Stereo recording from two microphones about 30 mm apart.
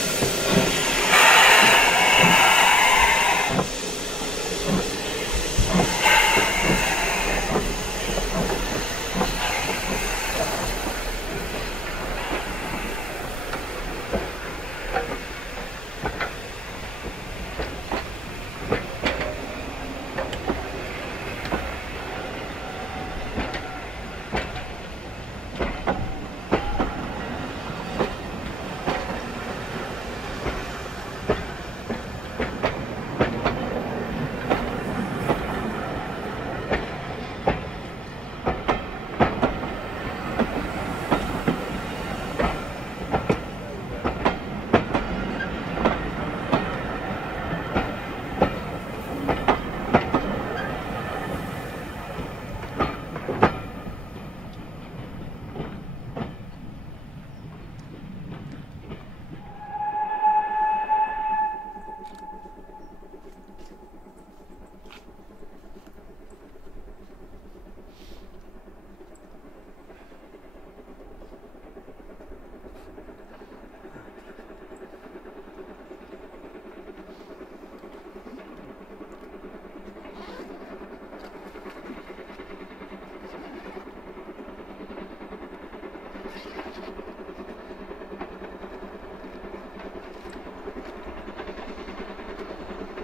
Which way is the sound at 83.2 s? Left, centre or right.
Centre.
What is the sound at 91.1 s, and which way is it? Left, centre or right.
Vehicle, left.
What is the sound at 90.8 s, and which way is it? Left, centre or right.
Train, centre.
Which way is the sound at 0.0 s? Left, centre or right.
Left.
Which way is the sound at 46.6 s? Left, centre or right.
Centre.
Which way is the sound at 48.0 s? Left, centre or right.
Centre.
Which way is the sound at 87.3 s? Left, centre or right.
Left.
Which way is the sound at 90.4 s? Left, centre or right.
Left.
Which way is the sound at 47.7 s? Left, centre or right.
Left.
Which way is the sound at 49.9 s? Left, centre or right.
Centre.